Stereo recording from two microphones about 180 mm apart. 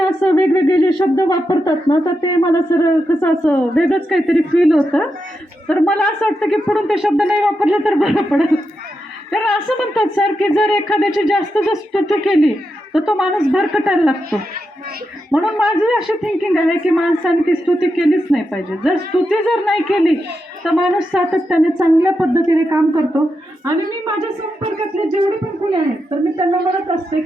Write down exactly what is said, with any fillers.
असं वेगवेगळे जे शब्द वापरतात ना तर ते मला सर कसं असं वेगळंच काहीतरी फील होतं. तर मला असं वाटतं की पुढून ते शब्द नाही वापरले तर बरं पडेल. कारण असं म्हणतात सर की जर एखाद्याची जास्त जर स्तुती केली तर तो माणूस भरकटायला लागतो. म्हणून माझी अशी थिंकिंग आहे की माणसाने ती स्तुती केलीच नाही पाहिजे. जर स्तुती जर नाही केली तर माणूस सातत्याने चांगल्या पद्धतीने काम करतो. आणि मी माझ्या संपर्कातले जेवढे पण कोणी आहेत तर मी त्यांना म्हणत असते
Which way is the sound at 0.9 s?
20° left (ahead or behind).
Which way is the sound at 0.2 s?
Centre (ahead or behind).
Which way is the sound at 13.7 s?
5° right (ahead or behind).